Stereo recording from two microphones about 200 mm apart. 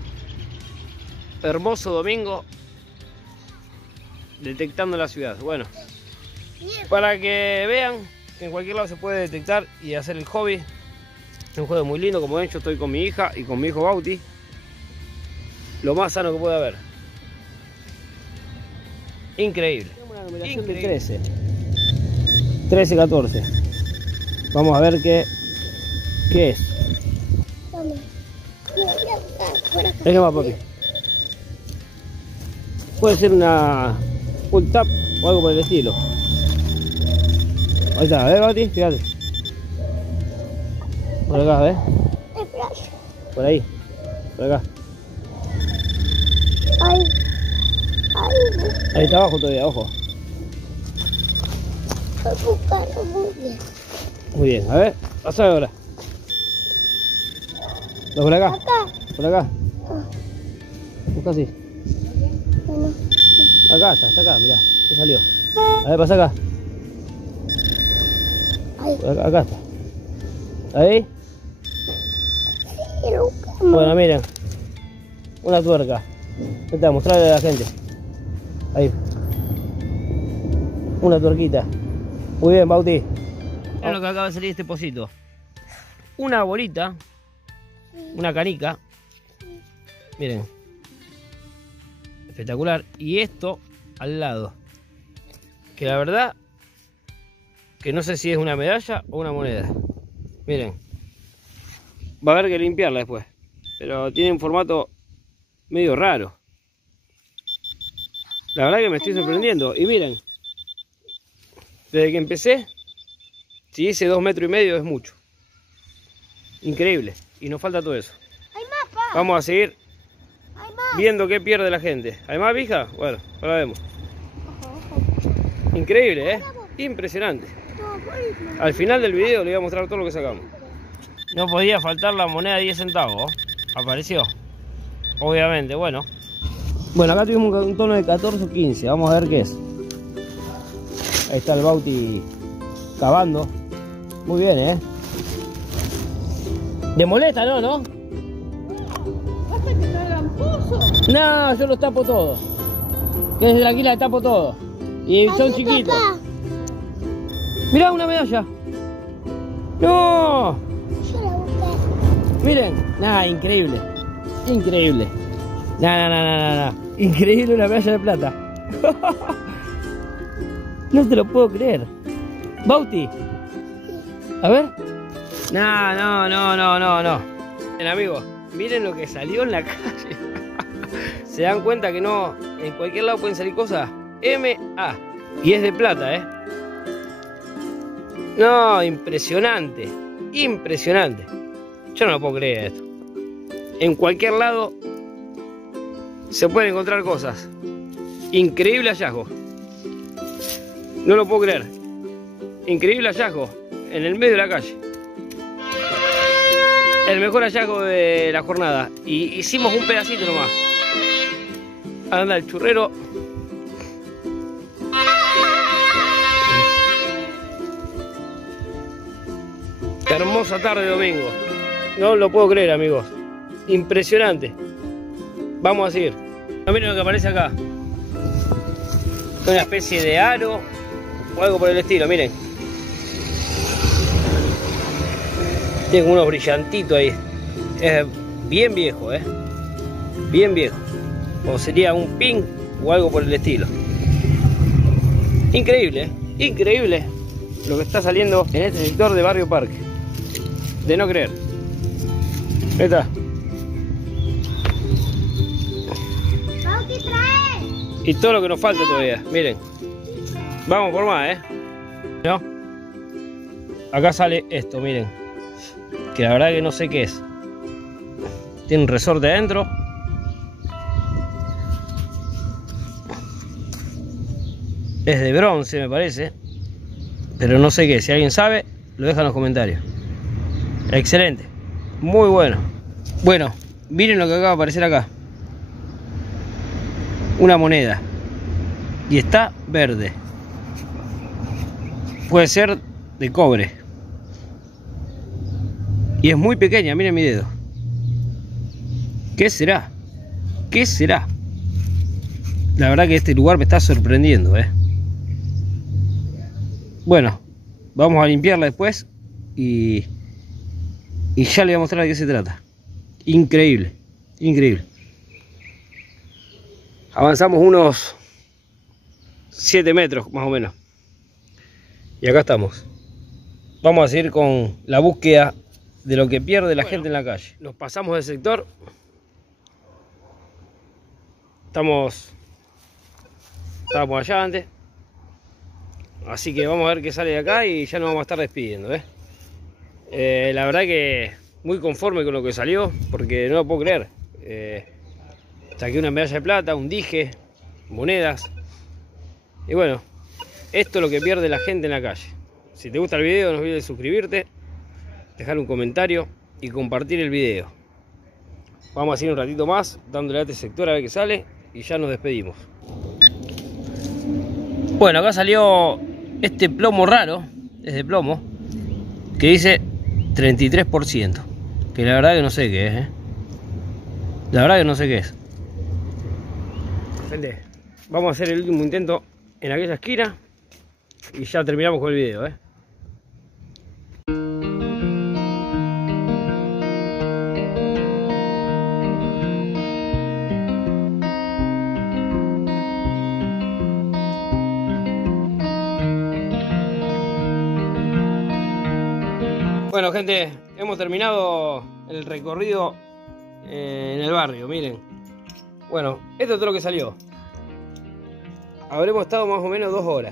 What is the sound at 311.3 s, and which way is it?
Speech, centre (ahead or behind).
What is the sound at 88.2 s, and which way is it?
Speech, 5° right (ahead or behind).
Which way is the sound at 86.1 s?
5° right (ahead or behind).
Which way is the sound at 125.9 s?
Centre (ahead or behind).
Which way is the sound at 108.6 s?
5° left (ahead or behind).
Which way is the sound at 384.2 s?
Centre (ahead or behind).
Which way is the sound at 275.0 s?
5° right (ahead or behind).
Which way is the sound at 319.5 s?
5° right (ahead or behind).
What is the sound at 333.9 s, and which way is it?
A man's voice, 5° left (ahead or behind).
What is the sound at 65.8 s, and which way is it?
Speech, 10° left (ahead or behind).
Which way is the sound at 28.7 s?
45° left (ahead or behind).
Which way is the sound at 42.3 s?
10° right (ahead or behind).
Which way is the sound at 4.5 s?
5° left (ahead or behind).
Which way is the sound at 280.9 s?
5° right (ahead or behind).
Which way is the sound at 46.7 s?
5° left (ahead or behind).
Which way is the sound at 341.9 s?
Centre (ahead or behind).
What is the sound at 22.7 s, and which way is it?
Speech, 10° left (ahead or behind).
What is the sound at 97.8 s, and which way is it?
Speech, centre (ahead or behind).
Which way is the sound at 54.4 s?
10° left (ahead or behind).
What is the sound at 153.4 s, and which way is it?
Speech, 25° left (ahead or behind).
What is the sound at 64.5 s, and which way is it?
Speech, 10° right (ahead or behind).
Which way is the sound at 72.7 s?
10° right (ahead or behind).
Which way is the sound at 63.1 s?
10° right (ahead or behind).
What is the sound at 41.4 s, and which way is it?
Speech, 5° left (ahead or behind).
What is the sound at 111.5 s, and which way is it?
Speech, 5° left (ahead or behind).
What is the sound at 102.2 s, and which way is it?
Speech, 5° left (ahead or behind).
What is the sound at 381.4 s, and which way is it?
Speech, 5° left (ahead or behind).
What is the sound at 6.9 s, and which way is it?
Speech, centre (ahead or behind).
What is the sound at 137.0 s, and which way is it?
Speech, 15° left (ahead or behind).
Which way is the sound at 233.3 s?
45° right (ahead or behind).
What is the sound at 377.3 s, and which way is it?
A man's voice, 15° left (ahead or behind).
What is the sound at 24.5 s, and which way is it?
Speech, 15° left (ahead or behind).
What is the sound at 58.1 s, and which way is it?
Speech, 15° left (ahead or behind).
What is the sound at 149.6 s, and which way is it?
Music, 30° left (ahead or behind).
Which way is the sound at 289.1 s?
Centre (ahead or behind).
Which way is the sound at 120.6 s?
15° left (ahead or behind).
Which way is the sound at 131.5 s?
Centre (ahead or behind).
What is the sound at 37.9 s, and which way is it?
Speech, 15° left (ahead or behind).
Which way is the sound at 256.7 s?
50° right (ahead or behind).